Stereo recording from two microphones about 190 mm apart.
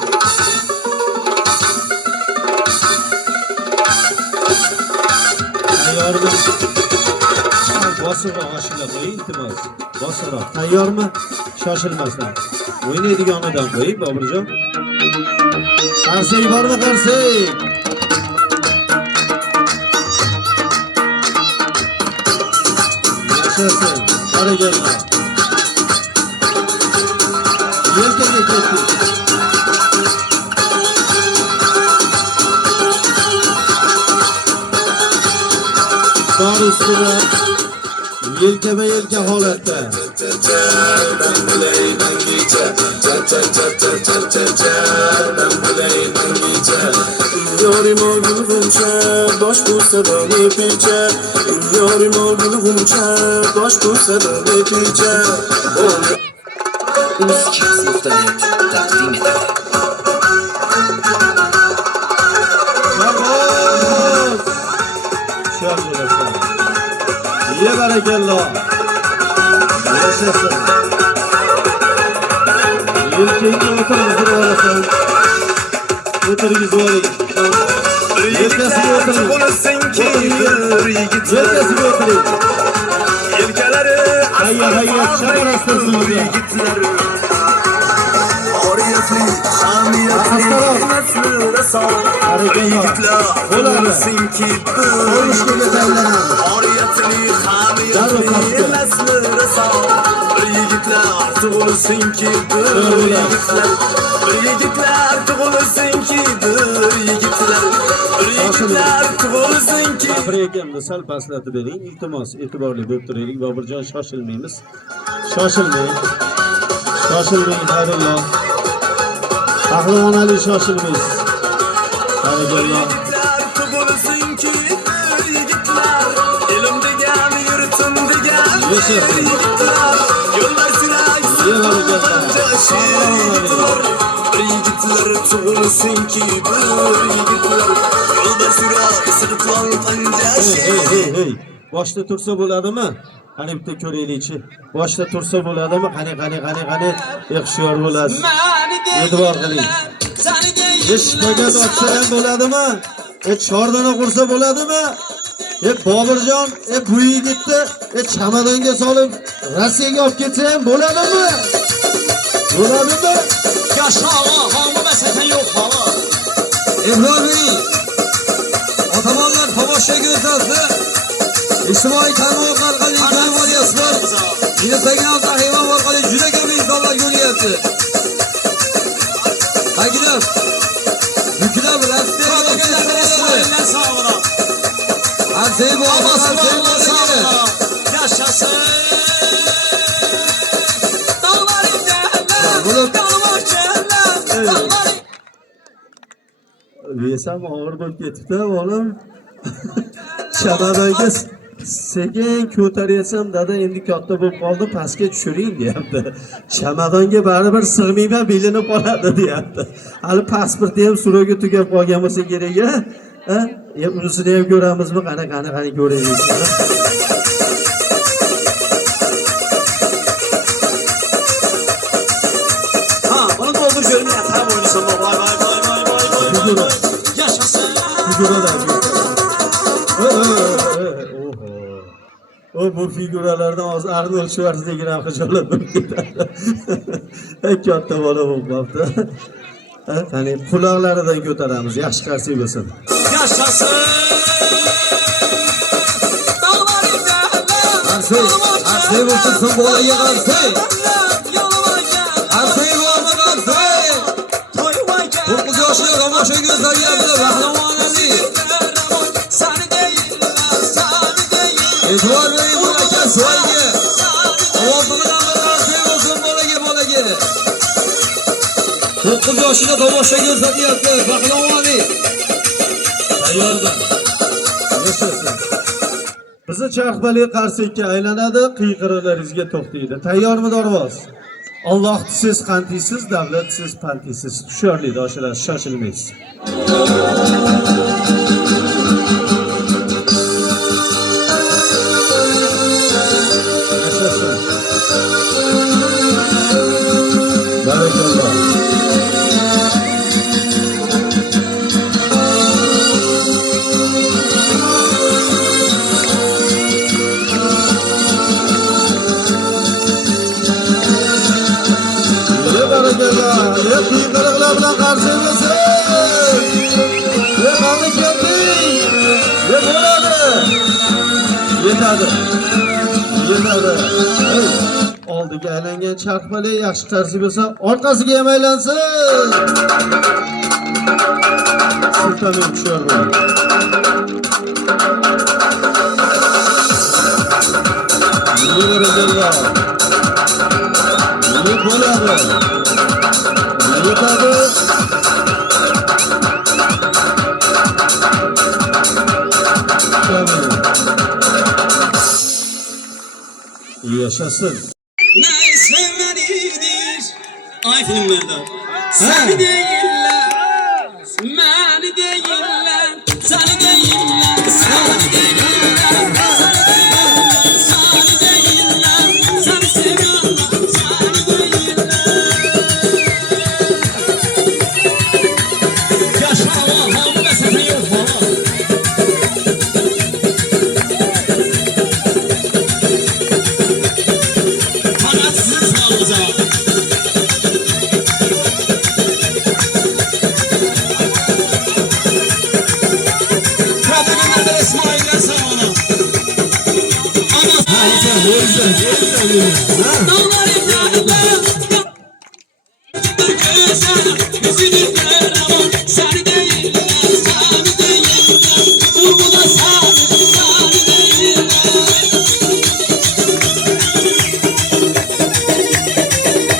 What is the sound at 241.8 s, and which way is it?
Music, 15° right (ahead or behind).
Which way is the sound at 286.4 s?
20° right (ahead or behind).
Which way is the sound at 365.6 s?
45° right (ahead or behind).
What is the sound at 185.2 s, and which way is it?
Music, 15° right (ahead or behind).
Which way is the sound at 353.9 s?
20° right (ahead or behind).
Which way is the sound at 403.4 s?
55° right (ahead or behind).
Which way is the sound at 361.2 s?
65° right (ahead or behind).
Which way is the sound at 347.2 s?
25° right (ahead or behind).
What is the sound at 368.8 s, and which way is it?
Music, 60° right (ahead or behind).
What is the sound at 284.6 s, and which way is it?
A man's voice, 15° right (ahead or behind).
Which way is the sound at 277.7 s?
20° right (ahead or behind).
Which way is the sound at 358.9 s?
75° right (ahead or behind).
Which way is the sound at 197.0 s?
20° right (ahead or behind).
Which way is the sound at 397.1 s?
70° right (ahead or behind).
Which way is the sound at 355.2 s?
60° right (ahead or behind).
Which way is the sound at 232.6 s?
20° right (ahead or behind).